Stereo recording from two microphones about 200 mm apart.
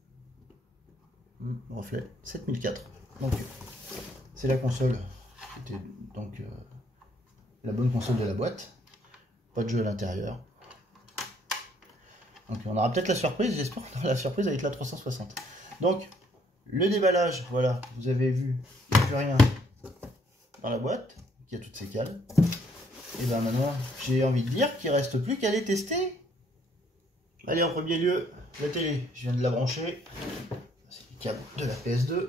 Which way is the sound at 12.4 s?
35° right (ahead or behind).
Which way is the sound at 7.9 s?
30° right (ahead or behind).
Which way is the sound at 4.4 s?
40° right (ahead or behind).